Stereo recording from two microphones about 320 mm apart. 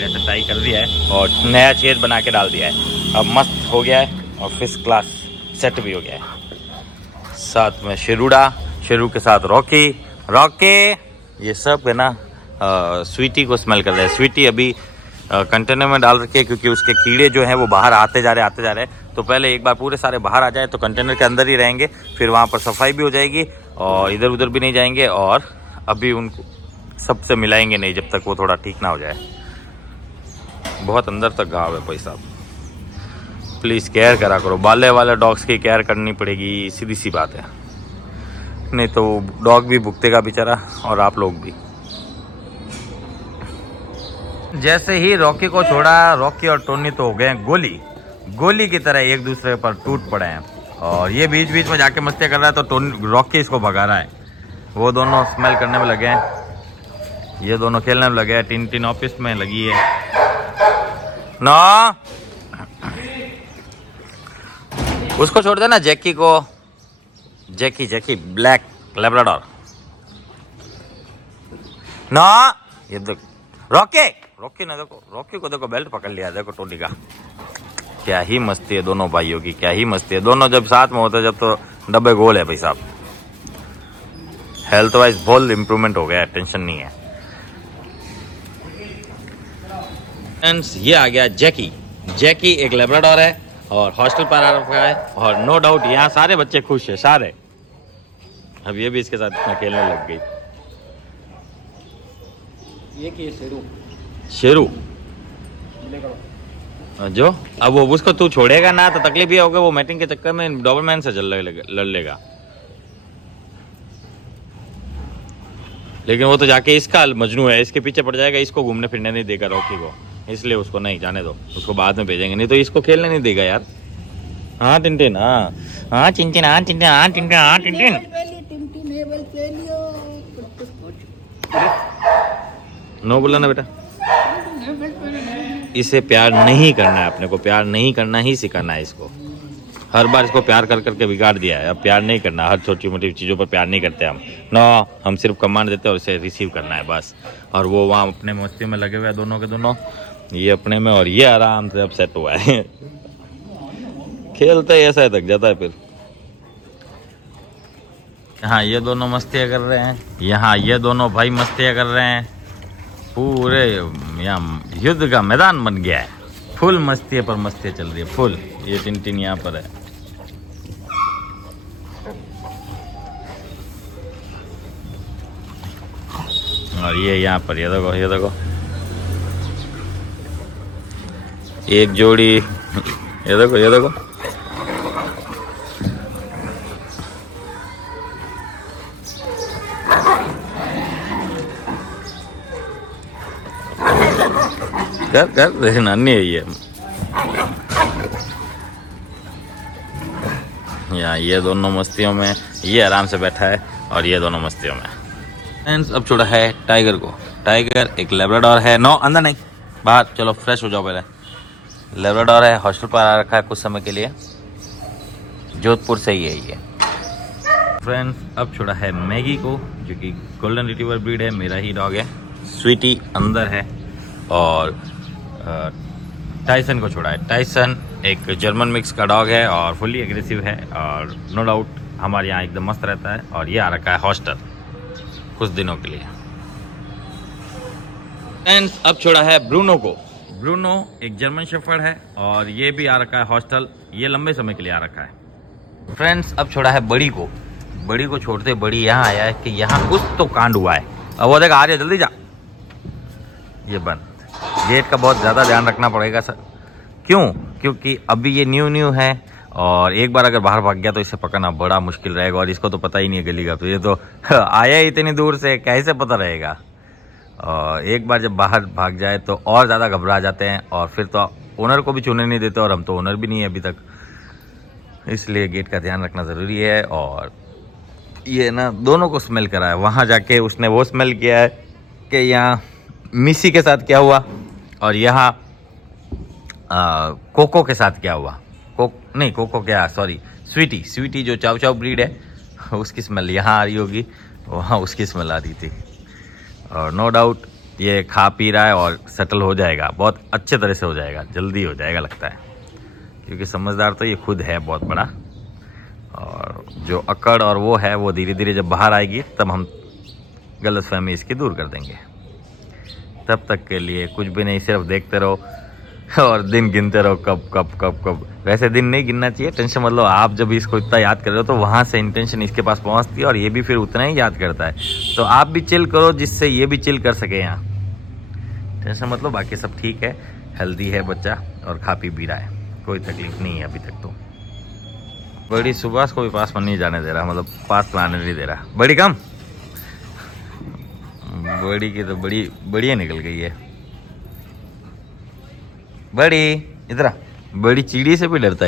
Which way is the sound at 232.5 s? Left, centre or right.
Centre.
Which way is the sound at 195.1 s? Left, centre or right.
Centre.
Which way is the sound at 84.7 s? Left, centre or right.
Centre.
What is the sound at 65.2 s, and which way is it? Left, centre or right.
A man's voice, centre.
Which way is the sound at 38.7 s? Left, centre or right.
Centre.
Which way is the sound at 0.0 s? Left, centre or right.
Centre.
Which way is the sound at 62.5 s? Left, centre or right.
Centre.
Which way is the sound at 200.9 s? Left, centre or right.
Centre.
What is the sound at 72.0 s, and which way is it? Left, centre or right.
A man's voice, centre.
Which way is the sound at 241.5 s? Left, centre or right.
Right.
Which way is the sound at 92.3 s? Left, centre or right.
Centre.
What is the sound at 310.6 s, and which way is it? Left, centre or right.
Speech, centre.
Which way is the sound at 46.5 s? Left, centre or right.
Centre.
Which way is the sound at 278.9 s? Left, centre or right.
Centre.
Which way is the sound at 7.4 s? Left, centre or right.
Centre.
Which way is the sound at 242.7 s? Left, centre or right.
Right.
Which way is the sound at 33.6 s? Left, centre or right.
Centre.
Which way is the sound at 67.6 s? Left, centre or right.
Centre.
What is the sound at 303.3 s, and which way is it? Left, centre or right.
Speech, centre.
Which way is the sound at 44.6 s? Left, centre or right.
Centre.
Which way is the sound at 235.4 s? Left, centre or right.
Centre.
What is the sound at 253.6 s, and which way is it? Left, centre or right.
Speech, centre.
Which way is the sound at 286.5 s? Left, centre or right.
Centre.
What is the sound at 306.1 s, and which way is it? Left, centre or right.
Speech, centre.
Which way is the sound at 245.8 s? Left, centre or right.
Centre.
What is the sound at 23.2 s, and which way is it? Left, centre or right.
Speech, centre.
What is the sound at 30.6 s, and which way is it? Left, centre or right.
Speech, centre.